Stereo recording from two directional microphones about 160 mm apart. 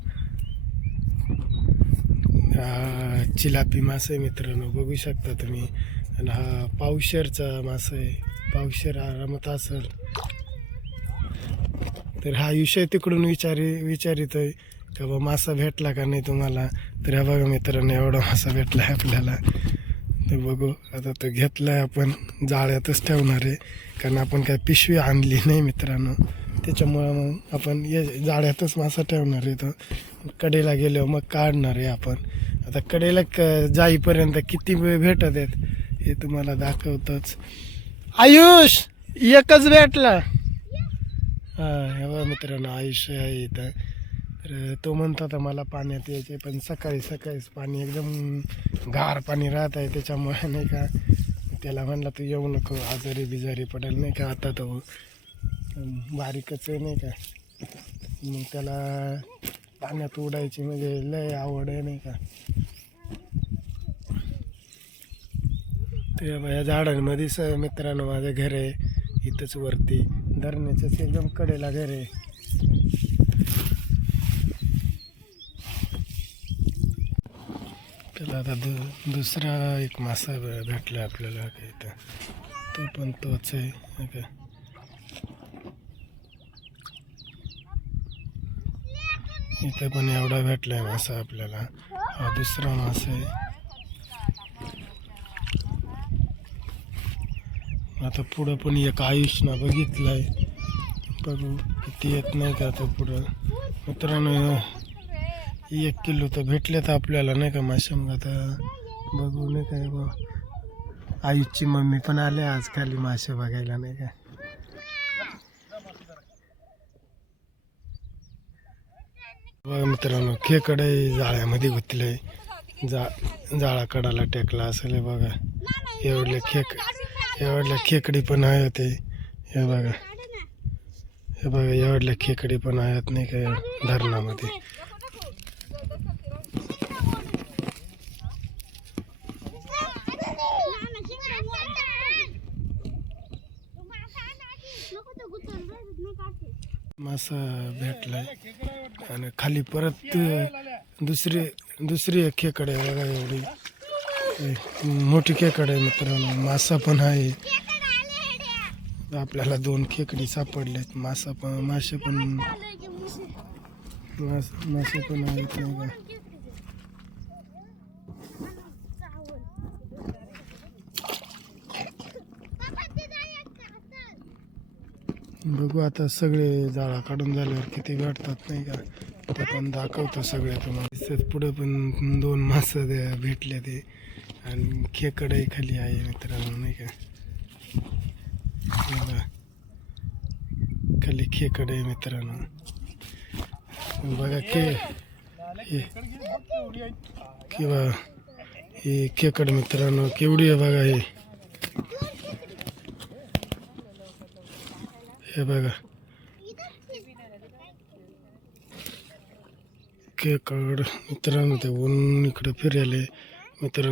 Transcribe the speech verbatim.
हा चिलापी मासा आहे मित्रांनो, बघू शकता तुम्ही. आणि हा पावशेरचा मासा आहे, पावशेर आरामात असेल. तर हा विषय तिकडून विचारी विचारित आहे का बा मासा भेटला का नाही तुम्हाला. तर हा बघा मित्रांनो, एवढा मासा भेटला आहे आपल्याला. तर बघू आता तो घेतला आहे आपण, जाळ्यातच ठेवणार आहे कारण आपण काय पिशवी आणली नाही मित्रांनो. त्याच्यामुळं मग आपण ये जाळ्यातच मासा ठेवणार आहे. तो कडेला गेल्यावर मग काढणार आहे आपण. आता कडेला क जाईपर्यंत किती वेळ भेटत आहेत हे तुम्हाला दाखवतोच. आयुष एकच भेटला. हां हे बघा मित्रांनो, आयुष आहे इथं. तर तो म्हणतो आता मला पाण्यात यायचे, पण सकाळी सकाळीच पाणी एकदम गार पाणी राहत आहे. त्याच्यामुळे नाही का त्याला म्हणलं तू येऊ नको, आजारी बिजारी पडेल नाही का. आता तो बारीकच आहे नाही का, मग त्याला पाण्यात उडायची म्हणजे लय आवड आहे नाही का. ते या झाडांमध्येच मित्रांनो माझं घर आहे, इथंच वरती धरणाच्याच एकदम कडेला घर आहे. त्याला आता दु दुसरा एक मासा भेटला आपल्याला का इथं, तो पण तोच आहे का. इथं पण एवढा भेटला आहे मासा आपल्याला. हा दुसरा मासा आहे. आता पुढं पण एक आयुषनं बघितलं आहे, बघू किती येत नाही का आता पुढं. मित्रांनो एक किलो तर भेटले तर आपल्याला नाही का मासे. मग आता बघू नाही काय बा. आयुषची मम्मी पण आले आज खाली मासे बघायला नाही का. बघा मित्रांनो, खेकडे जाळ्यामध्ये गुंतले, जा जाळाकडाला टेकला असेल. बघा एवढले खेक एवढल्या खेकडी पण आहेत. हे बघा हे बघा एवढल्या खेकडी पण आहेत नाही का धरणामध्ये. मासा भेटलाय आणि खाली परत दुसरी दुसरी एक खेकडे बघा, एवढी मोठी खेकडे मित्रांनो. मासा पण आहे आपल्याला, दोन खेकडी सापडलेत. मासा पण मासे पण मासे पण आहेत नाही का. बघू आता सगळे जाळा काढून झाल्यावर किती भेटतात नाही का, ते पण दाखवतो सगळे तुम्हाला. पुढे पण दोन मासे भेटले ते, आणि खेकडे खाली आहे मित्रांनो नाही का. खाली खेकडे आहे मित्रांनो. बघा खे किंवा हे खेकड मित्रांनो केवढी आहे बघा. हे हे बघा खेकड मित्रांनो. ते ऊन इकडं फिरायले मित्रांनो.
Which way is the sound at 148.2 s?
45° right (ahead or behind).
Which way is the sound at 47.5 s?
20° left (ahead or behind).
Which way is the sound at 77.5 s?
35° left (ahead or behind).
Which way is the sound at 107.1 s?
5° left (ahead or behind).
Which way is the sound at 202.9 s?
40° left (ahead or behind).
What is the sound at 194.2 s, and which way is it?
Speech, 15° left (ahead or behind).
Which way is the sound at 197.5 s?
20° left (ahead or behind).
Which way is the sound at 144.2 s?
55° right (ahead or behind).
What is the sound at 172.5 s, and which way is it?
Children playing, 60° right (ahead or behind).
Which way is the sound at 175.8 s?
60° right (ahead or behind).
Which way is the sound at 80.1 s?
15° left (ahead or behind).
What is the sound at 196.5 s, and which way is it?
Speech, 25° right (ahead or behind).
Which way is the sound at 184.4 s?
5° left (ahead or behind).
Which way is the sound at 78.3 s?
20° left (ahead or behind).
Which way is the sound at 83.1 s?
20° left (ahead or behind).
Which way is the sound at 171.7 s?
60° right (ahead or behind).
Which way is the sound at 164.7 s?
70° right (ahead or behind).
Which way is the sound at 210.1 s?
Centre (ahead or behind).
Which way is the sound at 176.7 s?
15° right (ahead or behind).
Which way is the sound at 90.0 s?
25° left (ahead or behind).